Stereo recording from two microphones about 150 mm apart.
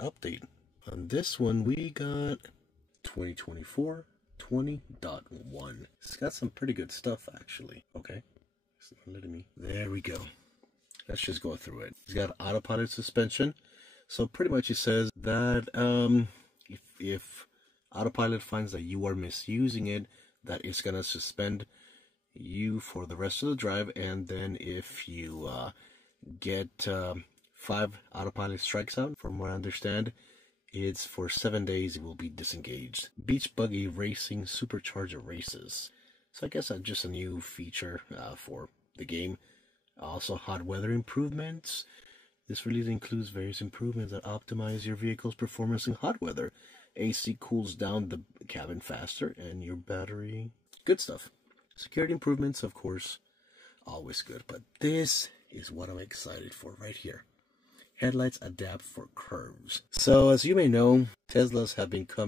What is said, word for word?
update. On this one, we got twenty twenty-four twenty point one. It's got some pretty good stuff, actually. Okay, it's not letting me. There we go. Let's just go through it. It's got autopilot suspension. So pretty much it says that um, if, if autopilot finds that you are misusing it, that it's going to suspend you for the rest of the drive. And then if you uh, get um, five autopilot strikes out, from what I understand, it's for seven days it will be disengaged. Beach Buggy Racing Supercharger Races. So I guess that's just a new feature uh, for the game. Also, hot weather improvements. This release includes various improvements that optimize your vehicle's performance in hot weather. A C cools down the cabin faster and your battery. Good stuff. Security improvements, of course, always good. But this is what I'm excited for right here. Headlights adapt for curves. So as you may know, Teslas have been coming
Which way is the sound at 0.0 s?
20° left (ahead or behind).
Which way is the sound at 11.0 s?
15° left (ahead or behind).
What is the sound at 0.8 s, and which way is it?
Speech, 30° left (ahead or behind).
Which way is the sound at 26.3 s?
15° left (ahead or behind).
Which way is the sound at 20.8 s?
15° left (ahead or behind).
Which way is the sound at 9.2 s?
20° left (ahead or behind).